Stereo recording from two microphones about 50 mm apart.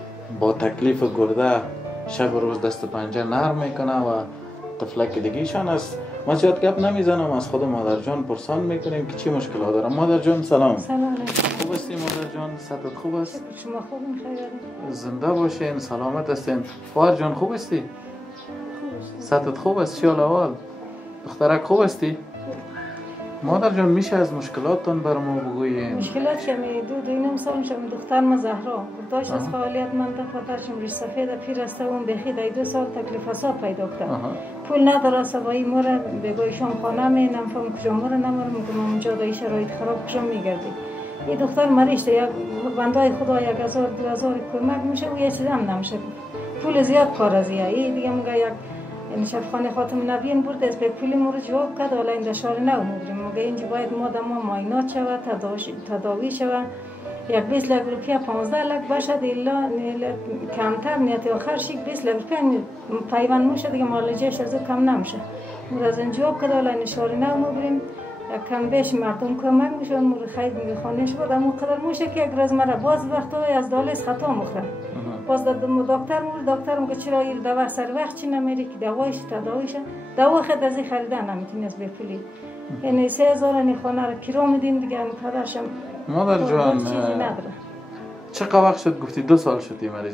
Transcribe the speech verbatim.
با تکلیف گرده شب و روز دست پنجه نرم میکنه و تفلک دیگیشان است. ما زیاد گپ نمیزنم، از خود مادر جان پرسان میکنیم که چی مشکلات دارم. مادر جان سلام. سلام. خوب هستی مادر جان؟ صحت خوب است؟ شما خوب می‌خوایید؟ زنده باشین، سلامت هستین. خواهر جان خوب هستی؟ صحت خوب است؟ چی حال؟ دخترک خوب هستی؟ مادر جان میشه از مشکلاتتان بر ما بگویین؟ مشکلات شمی دو دو اینم سال شمی دختر ما زهرا داشت از فعالیت منطقه پترشم ریش سفید پیر است و اون بخی دای دو سال تکلیف حساب پیدا کرد. پول نداره سوایی مره بگویشان خانه می نمفهم کجا مره نمره میگم اونجا دای شرایط خراب کجا میگردی. این دختر مریض یک بندای خدا یک هزار دو هزار کمک میشه و یه چیز هم نمیشه. پول زیاد کار ازیه. این دیگه میگه یک این شفخانه خاتم نبیین برد از به پولی مورد جواب کرد حالا این دشار نو مدریم مگه اینجا باید ما دما ماینات شود تداوی شود یک بیست لک روپیه پانزده لک باشد الا کمتر نیتی آخر شیک بیست لک روپیه پیوند موشه دیگه مالجهش از کم نمیشه مورد از این جواب کرد حالا این دشار نو مدریم کم بیش مردم کمک میشون مورد خیلی میگه خانهش بود اما قدر موشه که یک روز مرا باز وقتا از دالیس خطا مخورم باز دادم دکتر مورد دکتر میگه چرا این دوا سر وقت چی نمیری که دوایش تداویش دوا خود از خریدن نمیتونی از بپولی یعنی سه هزار این خانه رو کرا میدیم دیگه هم پدرشم مادر جان چقدر وقت شد گفتی دو سال شدی مریض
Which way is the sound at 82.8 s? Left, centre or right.
Right.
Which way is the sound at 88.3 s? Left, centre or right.
Centre.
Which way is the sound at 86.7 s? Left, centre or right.
Right.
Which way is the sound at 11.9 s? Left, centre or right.
Centre.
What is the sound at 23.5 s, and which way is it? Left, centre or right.
Speech, centre.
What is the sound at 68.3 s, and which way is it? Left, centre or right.
A woman's voice, right.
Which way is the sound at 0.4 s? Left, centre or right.
Centre.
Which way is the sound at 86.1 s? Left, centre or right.
Centre.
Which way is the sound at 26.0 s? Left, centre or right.
Right.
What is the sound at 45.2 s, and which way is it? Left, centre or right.
A woman's voice, right.